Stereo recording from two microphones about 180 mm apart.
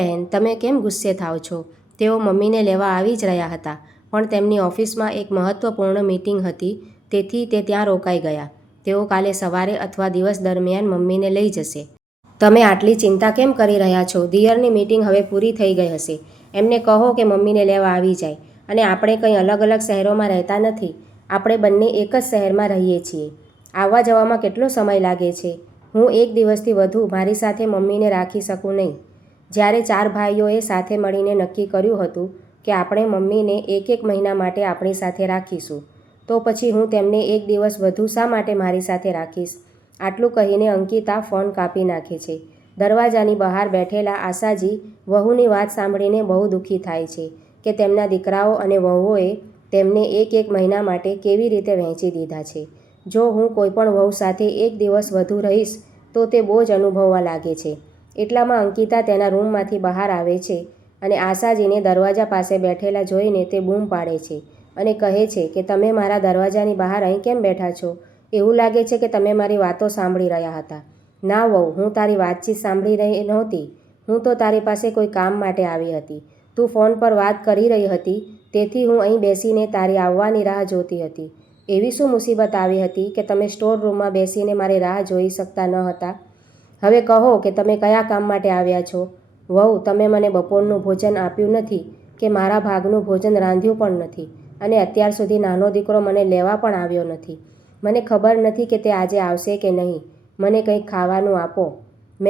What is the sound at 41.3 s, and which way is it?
A woman's voice, 10° left (ahead or behind).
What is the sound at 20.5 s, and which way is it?
A woman's voice, 5° left (ahead or behind).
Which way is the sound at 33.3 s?
55° left (ahead or behind).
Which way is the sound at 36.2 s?
10° left (ahead or behind).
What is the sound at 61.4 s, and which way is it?
A woman's voice, 20° left (ahead or behind).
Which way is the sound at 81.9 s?
20° left (ahead or behind).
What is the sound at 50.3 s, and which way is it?
A woman's voice, 20° left (ahead or behind).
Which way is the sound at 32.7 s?
5° left (ahead or behind).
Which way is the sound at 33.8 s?
10° left (ahead or behind).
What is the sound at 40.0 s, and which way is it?
A woman's voice, 10° left (ahead or behind).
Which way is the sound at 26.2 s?
5° left (ahead or behind).